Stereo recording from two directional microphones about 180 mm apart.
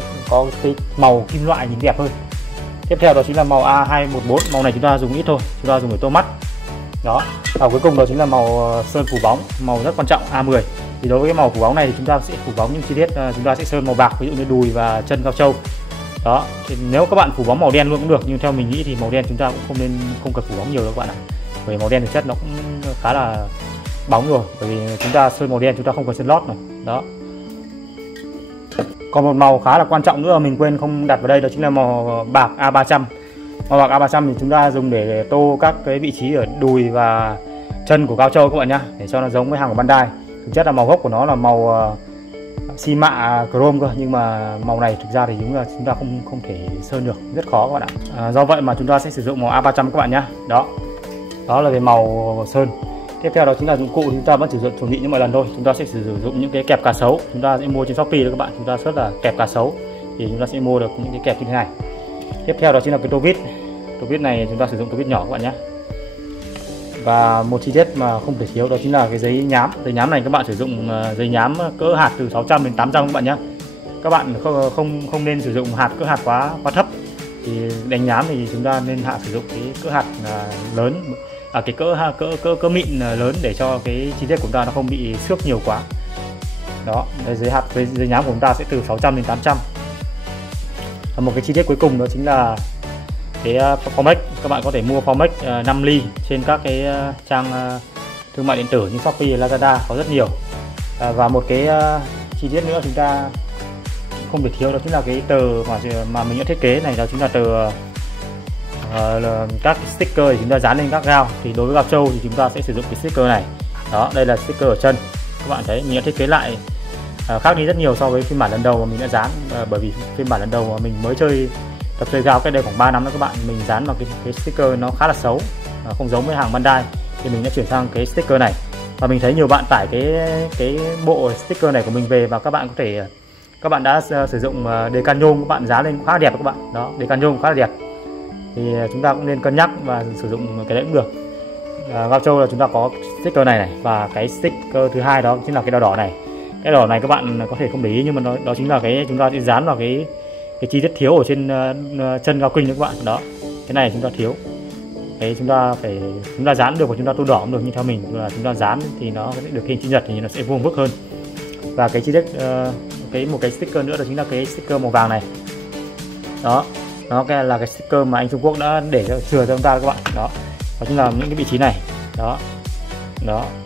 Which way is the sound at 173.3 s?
10° right (ahead or behind).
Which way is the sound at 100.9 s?
20° right (ahead or behind).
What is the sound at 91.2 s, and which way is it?
Speech, 20° right (ahead or behind).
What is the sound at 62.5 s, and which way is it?
Speech, 25° right (ahead or behind).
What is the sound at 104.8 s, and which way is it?
Speech, 15° right (ahead or behind).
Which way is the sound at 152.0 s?
15° right (ahead or behind).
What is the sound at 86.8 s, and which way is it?
Speech, 20° right (ahead or behind).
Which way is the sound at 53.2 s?
20° right (ahead or behind).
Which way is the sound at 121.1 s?
10° right (ahead or behind).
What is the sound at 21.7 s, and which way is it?
A man's voice, 5° right (ahead or behind).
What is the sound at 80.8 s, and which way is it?
Speech, 10° right (ahead or behind).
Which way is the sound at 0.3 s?
30° right (ahead or behind).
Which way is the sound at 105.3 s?
5° right (ahead or behind).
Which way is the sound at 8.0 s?
25° right (ahead or behind).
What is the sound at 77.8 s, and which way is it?
Speech, 10° right (ahead or behind).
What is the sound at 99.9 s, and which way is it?
Speech, 5° right (ahead or behind).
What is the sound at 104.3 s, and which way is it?
Speech, 35° right (ahead or behind).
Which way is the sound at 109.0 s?
10° right (ahead or behind).